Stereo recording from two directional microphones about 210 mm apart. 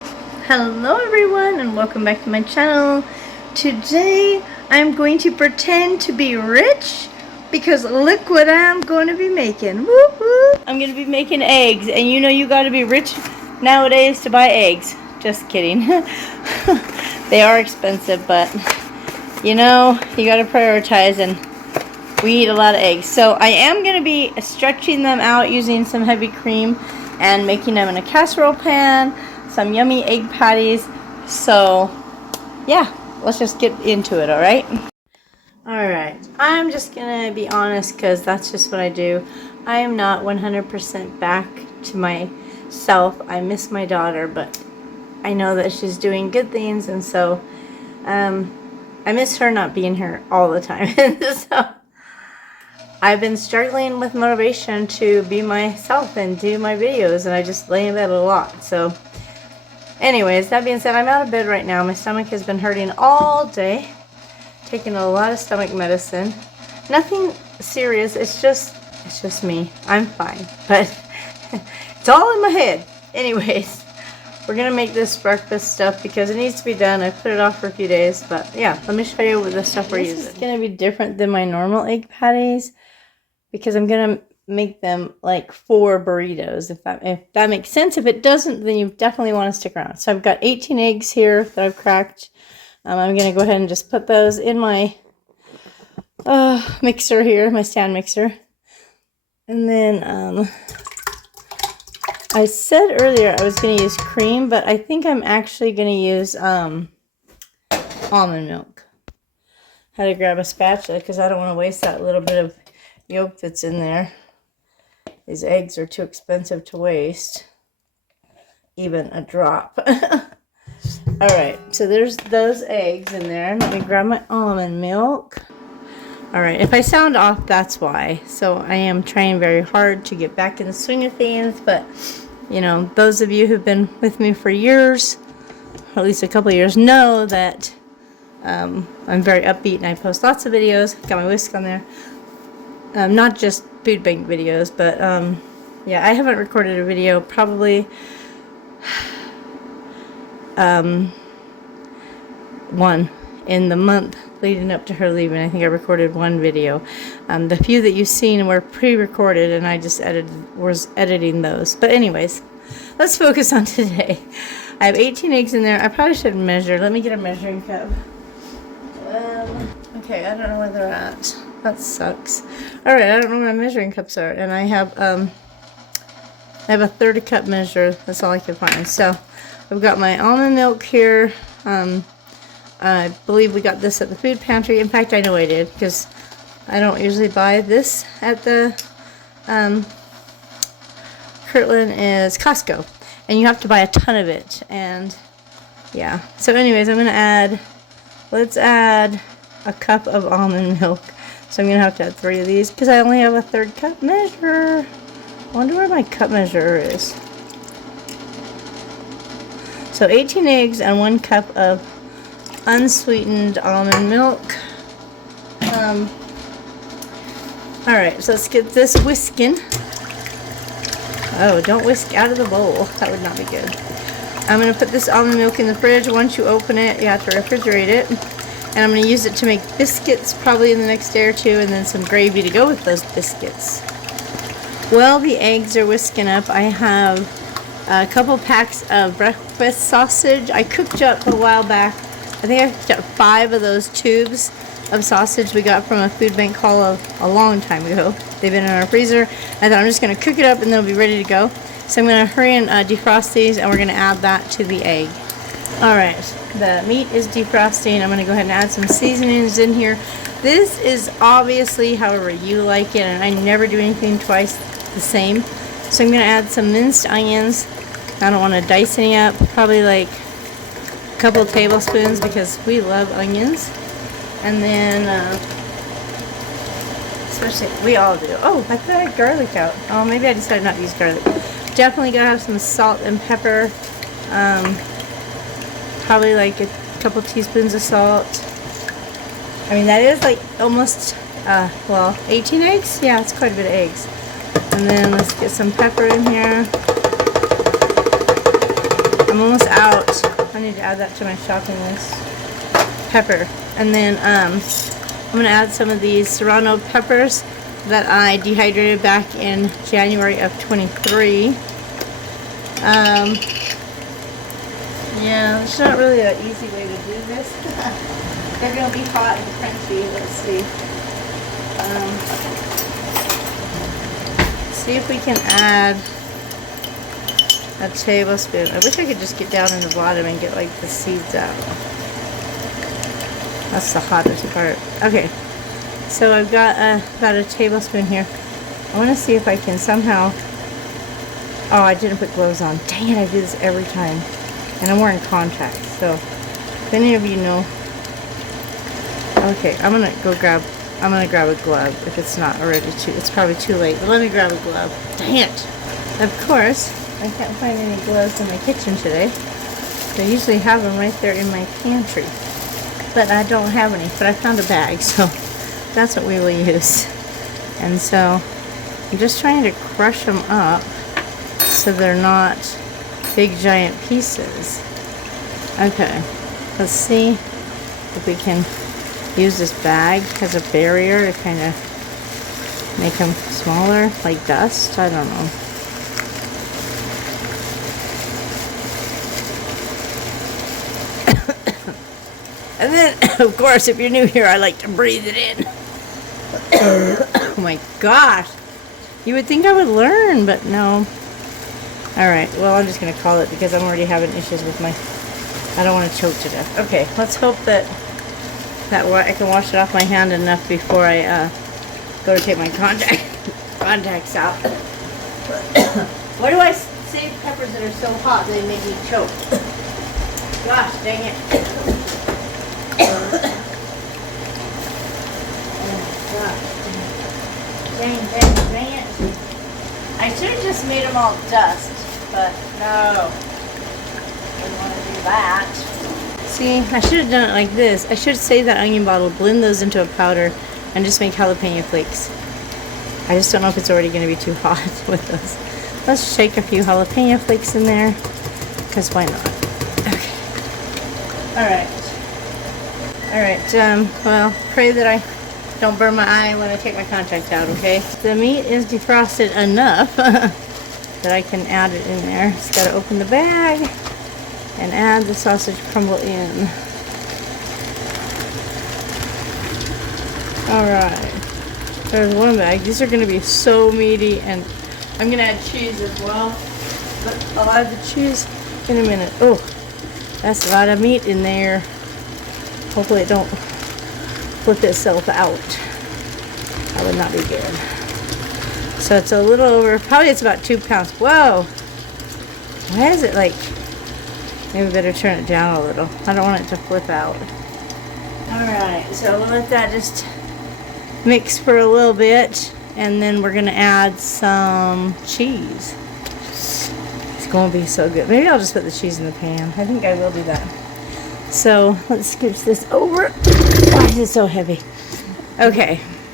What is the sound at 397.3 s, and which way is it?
Speech, 50° left (ahead or behind).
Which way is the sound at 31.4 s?
Centre (ahead or behind).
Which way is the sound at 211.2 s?
45° left (ahead or behind).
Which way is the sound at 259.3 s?
55° left (ahead or behind).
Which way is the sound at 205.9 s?
45° left (ahead or behind).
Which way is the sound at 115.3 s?
50° left (ahead or behind).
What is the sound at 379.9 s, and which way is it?
Speech, 55° left (ahead or behind).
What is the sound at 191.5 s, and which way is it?
Speech, 55° left (ahead or behind).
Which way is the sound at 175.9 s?
55° left (ahead or behind).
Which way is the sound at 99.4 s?
35° left (ahead or behind).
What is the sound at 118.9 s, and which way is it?
Speech, 50° left (ahead or behind).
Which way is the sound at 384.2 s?
50° left (ahead or behind).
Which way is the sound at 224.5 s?
55° left (ahead or behind).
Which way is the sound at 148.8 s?
45° left (ahead or behind).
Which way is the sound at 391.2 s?
55° left (ahead or behind).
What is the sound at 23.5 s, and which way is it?
A woman's voice, 10° right (ahead or behind).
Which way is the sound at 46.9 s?
10° right (ahead or behind).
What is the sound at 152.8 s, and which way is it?
Speech, 45° left (ahead or behind).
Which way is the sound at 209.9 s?
45° left (ahead or behind).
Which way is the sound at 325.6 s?
60° left (ahead or behind).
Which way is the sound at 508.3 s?
60° left (ahead or behind).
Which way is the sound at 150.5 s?
50° left (ahead or behind).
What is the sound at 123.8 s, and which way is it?
Speech, 15° left (ahead or behind).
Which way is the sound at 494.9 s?
55° left (ahead or behind).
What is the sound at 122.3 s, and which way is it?
Speech, 5° left (ahead or behind).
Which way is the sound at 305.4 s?
55° left (ahead or behind).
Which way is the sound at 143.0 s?
45° left (ahead or behind).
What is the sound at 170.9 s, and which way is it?
Speech, 60° left (ahead or behind).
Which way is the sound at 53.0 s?
5° right (ahead or behind).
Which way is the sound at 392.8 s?
55° left (ahead or behind).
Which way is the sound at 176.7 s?
55° left (ahead or behind).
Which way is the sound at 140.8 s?
55° left (ahead or behind).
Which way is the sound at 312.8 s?
55° left (ahead or behind).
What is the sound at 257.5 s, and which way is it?
Speech, 55° left (ahead or behind).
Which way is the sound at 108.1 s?
35° left (ahead or behind).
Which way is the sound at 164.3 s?
50° left (ahead or behind).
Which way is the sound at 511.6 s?
40° left (ahead or behind).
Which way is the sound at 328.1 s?
60° left (ahead or behind).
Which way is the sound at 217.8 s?
55° left (ahead or behind).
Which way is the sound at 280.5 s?
60° left (ahead or behind).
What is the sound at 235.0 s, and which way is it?
Speech, 55° left (ahead or behind).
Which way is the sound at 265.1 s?
55° left (ahead or behind).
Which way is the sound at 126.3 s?
55° left (ahead or behind).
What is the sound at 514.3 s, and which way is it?
Speech, 25° left (ahead or behind).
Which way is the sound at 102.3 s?
20° left (ahead or behind).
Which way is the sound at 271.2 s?
55° left (ahead or behind).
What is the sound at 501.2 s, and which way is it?
Speech, 50° left (ahead or behind).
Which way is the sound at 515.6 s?
55° left (ahead or behind).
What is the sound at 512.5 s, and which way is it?
A woman's voice, 10° left (ahead or behind).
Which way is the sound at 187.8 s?
55° left (ahead or behind).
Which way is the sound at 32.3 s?
10° left (ahead or behind).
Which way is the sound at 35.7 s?
10° right (ahead or behind).